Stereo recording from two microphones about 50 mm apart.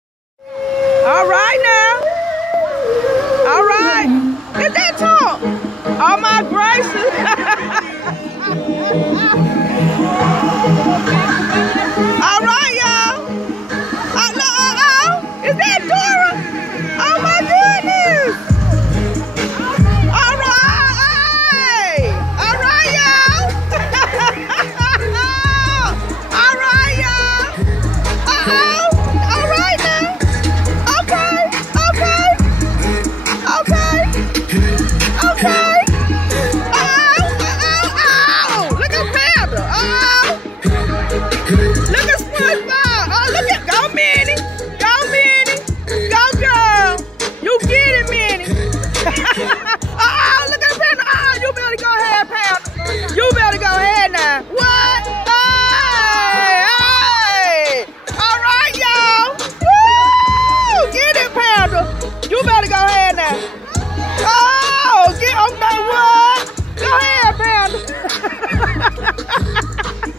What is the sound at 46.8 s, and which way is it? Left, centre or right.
Music, centre.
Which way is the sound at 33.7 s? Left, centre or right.
Centre.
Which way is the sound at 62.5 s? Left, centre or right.
Left.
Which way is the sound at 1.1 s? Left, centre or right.
Right.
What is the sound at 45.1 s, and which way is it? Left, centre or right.
Music, left.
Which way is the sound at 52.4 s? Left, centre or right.
Centre.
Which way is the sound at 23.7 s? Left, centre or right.
Centre.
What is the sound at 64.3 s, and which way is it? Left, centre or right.
Music, centre.